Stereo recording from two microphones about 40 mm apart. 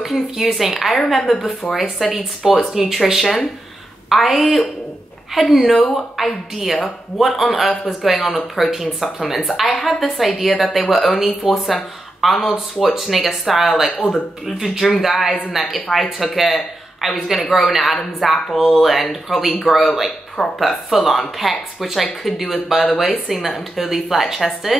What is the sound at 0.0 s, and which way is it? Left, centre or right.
A woman's voice, centre.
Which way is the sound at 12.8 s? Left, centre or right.
Centre.